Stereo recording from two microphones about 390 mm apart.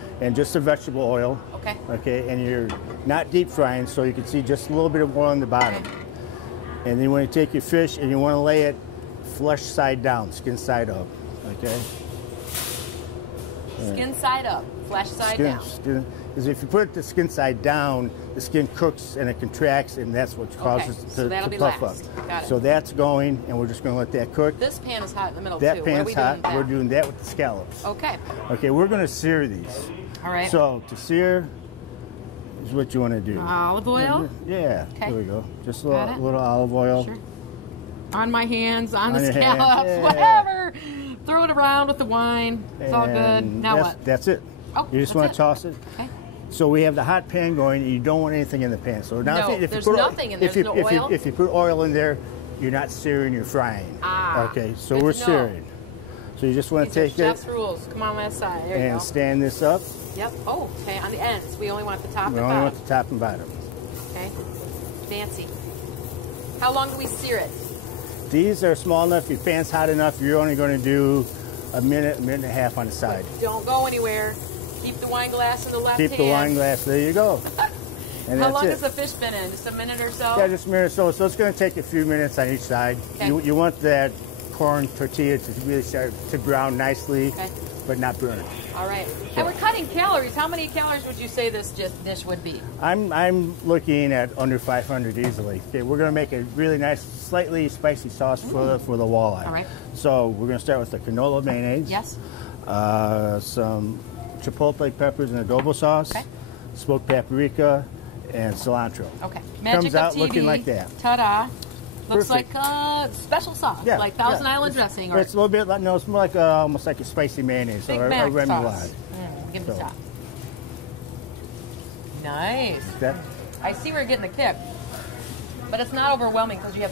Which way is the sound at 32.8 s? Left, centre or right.
Left.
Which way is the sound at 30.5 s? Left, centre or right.
Left.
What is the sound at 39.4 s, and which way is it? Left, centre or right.
Speech, right.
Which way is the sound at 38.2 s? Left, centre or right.
Right.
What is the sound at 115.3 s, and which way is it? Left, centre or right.
Speech, left.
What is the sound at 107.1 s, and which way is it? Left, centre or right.
Speech, left.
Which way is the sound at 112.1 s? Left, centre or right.
Right.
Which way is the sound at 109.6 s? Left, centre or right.
Right.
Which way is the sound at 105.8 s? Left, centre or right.
Left.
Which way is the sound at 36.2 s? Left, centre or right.
Left.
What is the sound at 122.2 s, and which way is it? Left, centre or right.
A woman's voice, right.